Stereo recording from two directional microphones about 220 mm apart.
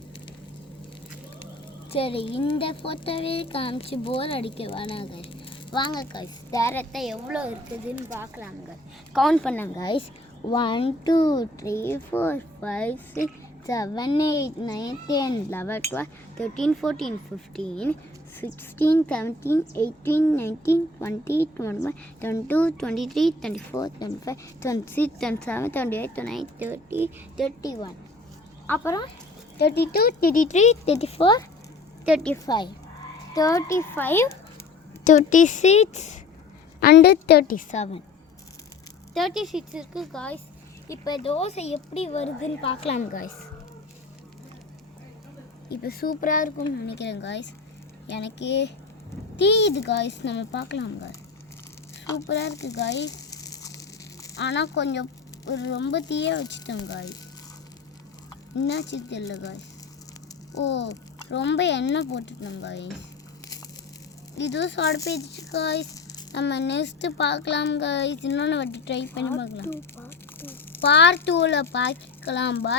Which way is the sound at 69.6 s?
10° left (ahead or behind).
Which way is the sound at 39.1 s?
Centre (ahead or behind).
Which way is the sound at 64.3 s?
50° left (ahead or behind).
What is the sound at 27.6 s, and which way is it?
A child's voice, 15° left (ahead or behind).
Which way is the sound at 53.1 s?
15° left (ahead or behind).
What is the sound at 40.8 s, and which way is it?
Speech, 15° left (ahead or behind).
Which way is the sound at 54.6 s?
50° left (ahead or behind).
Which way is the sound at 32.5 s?
20° left (ahead or behind).